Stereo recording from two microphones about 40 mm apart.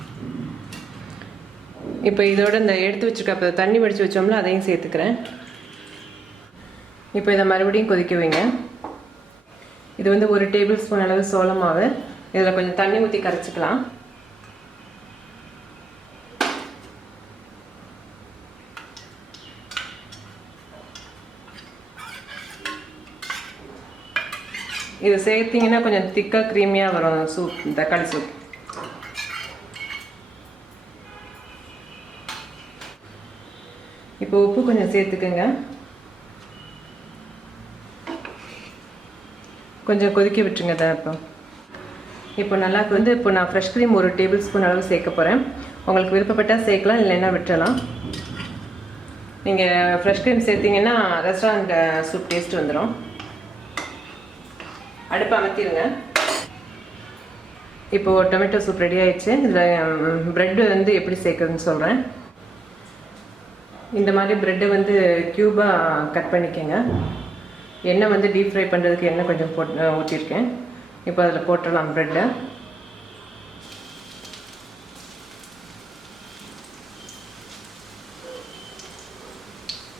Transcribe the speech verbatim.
இப்போ இதோட இந்த எடுத்து வச்சுருக்க அப்போ தண்ணி வடித்து வச்சோம்ல அதையும் சேர்த்துக்கிறேன். இப்போ இதை மறுபடியும் கொதிக்க வைங்க. இது வந்து ஒரு டேபிள் ஸ்பூன் அளவு சோள மாவு. இதில் கொஞ்சம் தண்ணி ஊற்றி கரைச்சிக்கலாம். இது சேர்த்திங்கன்னா கொஞ்சம் திக்காக க்ரீமியாக வரும் சூப், தக்காளி சூப். இப்போ உப்பு கொஞ்சம் சேர்த்துக்குங்க. கொஞ்சம் கொதிக்க விட்டுருங்க. தான் இப்போ இப்போ நல்லா வந்து இப்போ நான் ஃப்ரெஷ் க்ரீம் ஒரு டேபிள் ஸ்பூன் அளவு சேர்க்க போகிறேன். உங்களுக்கு விருப்பப்பட்டால் சேர்க்கலாம், இல்லைன்னா விட்டுறலாம். நீங்கள் ஃப்ரெஷ் க்ரீம் சேர்த்திங்கன்னா ரெஸ்டாரண்ட் சூப் டேஸ்ட் வந்துடும். அடுப்பு அமர்த்திடுங்க. இப்போது டொமேட்டோ சூப் ரெடி ஆகிடுச்சு. இதில் ப்ரெட்டு வந்து எப்படி சேர்க்குறதுன்னு சொல்கிறேன். இந்த மாதிரி ப்ரெட்டை வந்து க்யூபாக கட் பண்ணிக்கோங்க. எண்ணெய் வந்து டீப் ஃப்ரை பண்ணுறதுக்கு எண்ணெய் கொஞ்சம் போட்டு ஊற்றிருக்கேன். இப்போ அதில் போட்டுடலாம் ப்ரெட்டை.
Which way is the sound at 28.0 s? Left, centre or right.
Centre.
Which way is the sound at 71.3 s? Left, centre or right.
Left.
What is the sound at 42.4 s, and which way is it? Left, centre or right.
Speech, left.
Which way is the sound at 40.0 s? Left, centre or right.
Left.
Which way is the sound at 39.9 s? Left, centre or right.
Left.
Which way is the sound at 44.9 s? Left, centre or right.
Left.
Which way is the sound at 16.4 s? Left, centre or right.
Centre.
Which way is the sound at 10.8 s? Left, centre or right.
Left.